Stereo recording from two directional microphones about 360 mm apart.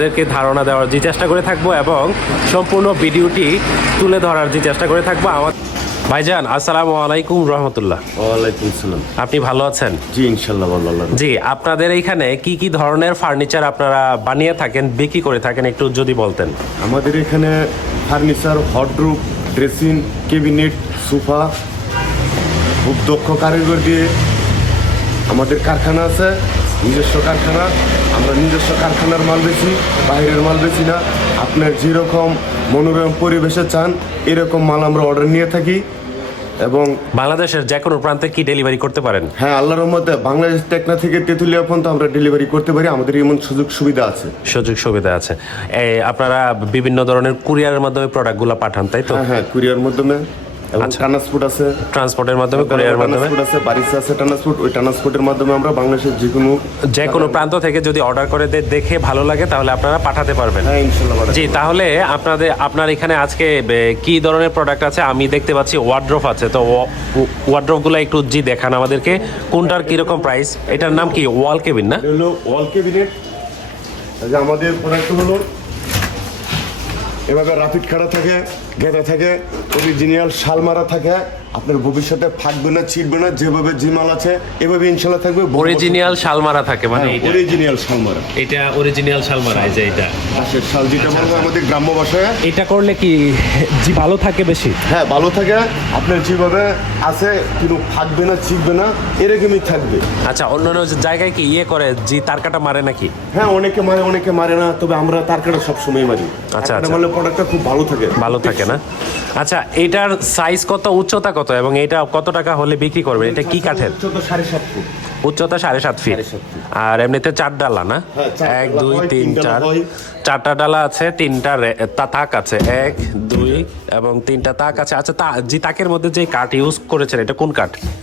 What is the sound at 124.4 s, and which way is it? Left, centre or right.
A man's voice, centre.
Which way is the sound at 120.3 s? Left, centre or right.
Centre.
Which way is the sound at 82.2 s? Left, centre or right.
Left.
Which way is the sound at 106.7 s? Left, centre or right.
Centre.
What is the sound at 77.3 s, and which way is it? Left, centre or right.
A man's voice, centre.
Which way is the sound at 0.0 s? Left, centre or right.
Centre.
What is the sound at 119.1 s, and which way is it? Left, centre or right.
A man's voice, centre.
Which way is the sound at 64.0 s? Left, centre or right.
Centre.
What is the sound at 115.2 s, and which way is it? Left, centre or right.
Speech, centre.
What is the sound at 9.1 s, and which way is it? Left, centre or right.
Speech, centre.